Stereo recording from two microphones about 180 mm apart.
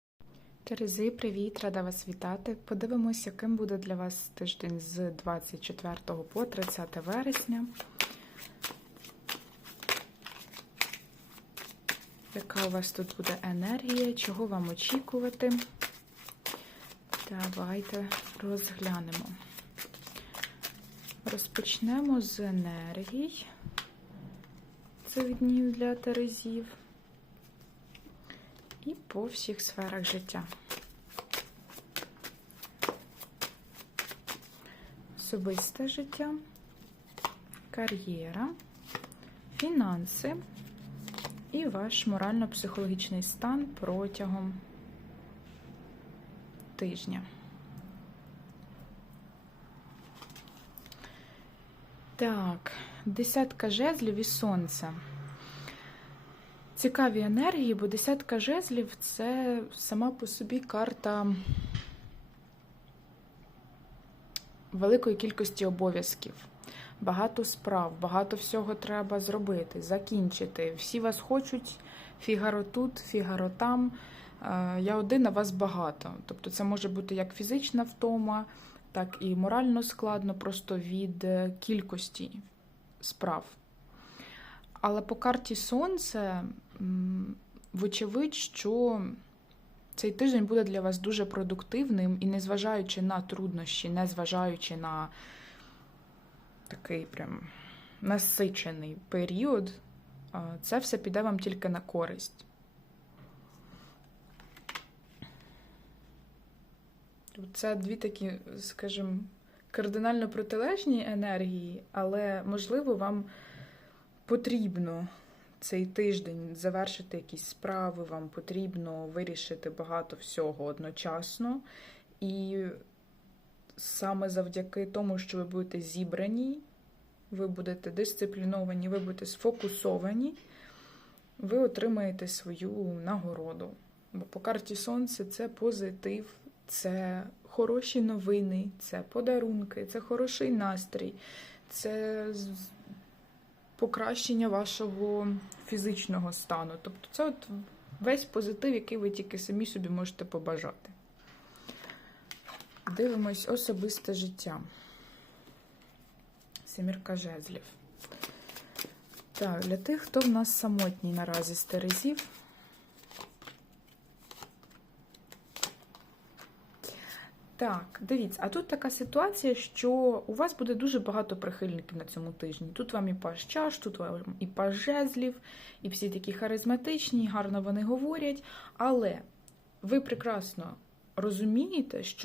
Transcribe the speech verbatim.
Терези, привіт! Рада вас вітати! Подивимось, яким буде для вас тиждень з двадцять четвертого по тридцяте вересня. Яка у вас тут буде енергія, чого вам очікувати? Давайте розглянемо. Розпочнемо з енергій цих днів для Терезів. І по всіх сферах життя. Особисте життя, кар'єра, фінанси і ваш морально-психологічний стан протягом тижня. Так, десятка жезлів і сонце. Цікаві енергії, бо десятка жезлів – це сама по собі карта великої кількості обов'язків. Багато справ, багато всього треба зробити, закінчити. Всі вас хочуть, Фігаро тут, Фігаро там, я один, а вас багато. Тобто це може бути як фізична втома, так і морально складно, просто від кількості справ. Але по карті Сонце, вочевидь, що цей тиждень буде для вас дуже продуктивним і незважаючи на труднощі, незважаючи на такий прям насичений період, це все піде вам тільки на користь. Це дві такі, скажімо, кардинально протилежні енергії, але, можливо, вам потрібно цей тиждень завершити якісь справи, вам потрібно вирішити багато всього одночасно. І саме завдяки тому, що ви будете зібрані, ви будете дисципліновані, ви будете сфокусовані, ви отримаєте свою нагороду. Бо по карті Сонце це позитив, це хороші новини, це подарунки, це хороший настрій, це покращення вашого фізичного стану. Тобто це от весь позитив, який ви тільки самі собі можете побажати. Дивимось особисте життя. Сімірка жезлів. Так, для тих, хто в нас самотній наразі з Терезів. Так, дивіться, а тут така ситуація, що у вас буде дуже багато прихильників на цьому тижні. Тут вам і паж чаш, тут вам і паж жезлів, і всі такі харизматичні, гарно вони говорять, але ви прекрасно розумієте, що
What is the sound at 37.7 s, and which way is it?
Speech, 10° left (ahead or behind).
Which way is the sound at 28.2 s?
15° left (ahead or behind).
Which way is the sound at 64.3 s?
5° left (ahead or behind).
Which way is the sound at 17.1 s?
10° left (ahead or behind).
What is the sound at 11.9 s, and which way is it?
Speech, 10° left (ahead or behind).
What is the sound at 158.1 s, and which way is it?
Shuffling cards, 15° left (ahead or behind).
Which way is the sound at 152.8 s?
20° left (ahead or behind).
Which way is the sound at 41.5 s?
10° left (ahead or behind).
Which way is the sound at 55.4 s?
5° left (ahead or behind).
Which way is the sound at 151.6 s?
20° left (ahead or behind).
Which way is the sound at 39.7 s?
10° left (ahead or behind).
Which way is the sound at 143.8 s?
Centre (ahead or behind).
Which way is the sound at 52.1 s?
10° left (ahead or behind).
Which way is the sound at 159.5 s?
15° left (ahead or behind).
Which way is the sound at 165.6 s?
30° left (ahead or behind).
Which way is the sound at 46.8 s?
5° left (ahead or behind).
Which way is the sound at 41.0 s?
25° left (ahead or behind).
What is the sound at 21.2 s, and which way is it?
A woman's voice, 10° left (ahead or behind).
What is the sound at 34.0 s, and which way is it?
Typewriter, 10° left (ahead or behind).